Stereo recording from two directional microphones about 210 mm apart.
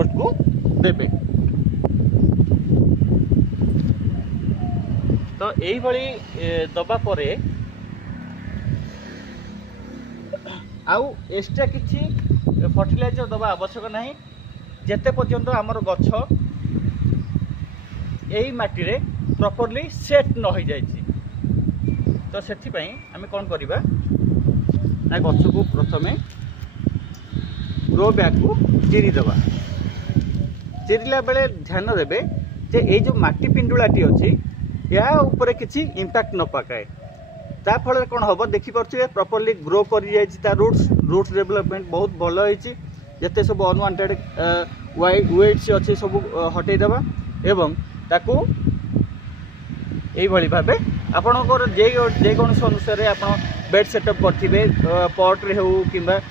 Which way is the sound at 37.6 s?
15° left (ahead or behind).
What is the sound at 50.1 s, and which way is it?
A man's voice, 10° left (ahead or behind).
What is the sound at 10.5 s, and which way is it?
Speech, 20° left (ahead or behind).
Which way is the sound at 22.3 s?
10° left (ahead or behind).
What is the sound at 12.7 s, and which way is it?
Speech, centre (ahead or behind).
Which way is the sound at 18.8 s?
10° left (ahead or behind).